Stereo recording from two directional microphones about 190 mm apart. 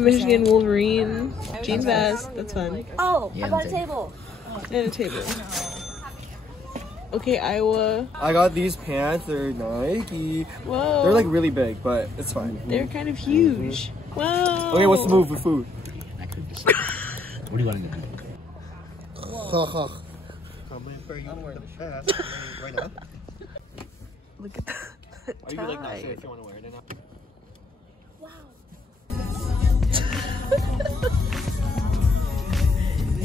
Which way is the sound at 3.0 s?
10° right (ahead or behind).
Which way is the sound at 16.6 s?
10° left (ahead or behind).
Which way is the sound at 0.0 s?
Centre (ahead or behind).